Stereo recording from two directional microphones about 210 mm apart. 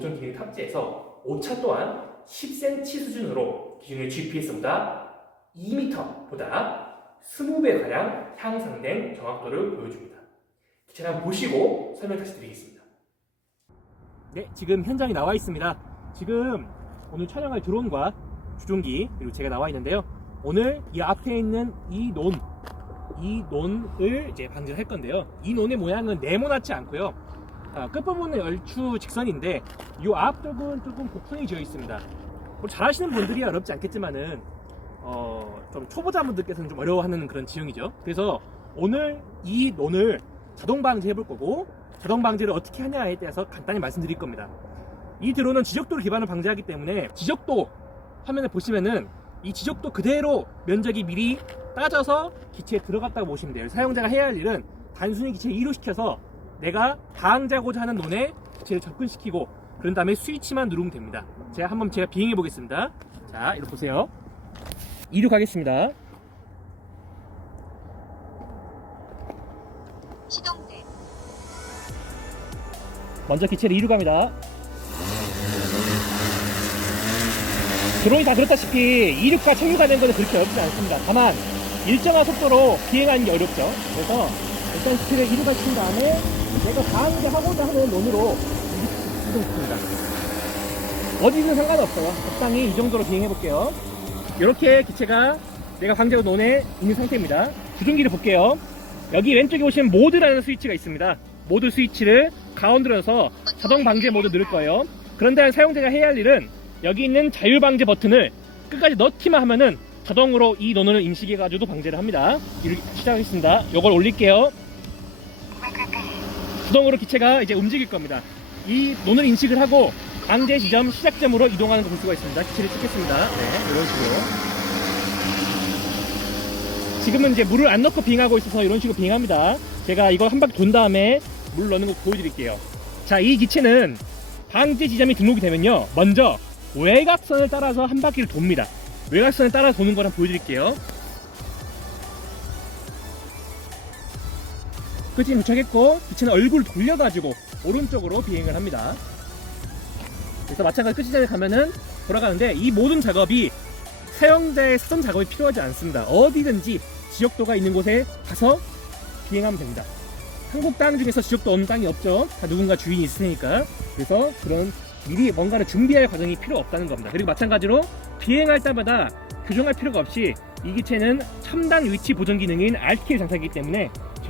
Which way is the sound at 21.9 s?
5° right (ahead or behind).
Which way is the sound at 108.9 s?
45° left (ahead or behind).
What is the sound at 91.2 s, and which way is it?
Speech, 30° left (ahead or behind).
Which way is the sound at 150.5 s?
50° left (ahead or behind).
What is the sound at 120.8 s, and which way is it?
Speech, 40° left (ahead or behind).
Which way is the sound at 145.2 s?
55° left (ahead or behind).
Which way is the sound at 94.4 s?
60° left (ahead or behind).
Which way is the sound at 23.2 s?
25° left (ahead or behind).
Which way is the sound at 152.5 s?
60° left (ahead or behind).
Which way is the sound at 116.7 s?
40° left (ahead or behind).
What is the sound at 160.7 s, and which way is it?
Speech, 55° left (ahead or behind).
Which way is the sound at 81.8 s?
35° right (ahead or behind).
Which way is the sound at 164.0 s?
50° left (ahead or behind).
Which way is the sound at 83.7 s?
Centre (ahead or behind).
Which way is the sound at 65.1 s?
50° right (ahead or behind).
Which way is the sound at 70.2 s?
15° right (ahead or behind).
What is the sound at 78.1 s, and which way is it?
Speech, 40° right (ahead or behind).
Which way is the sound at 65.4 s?
50° right (ahead or behind).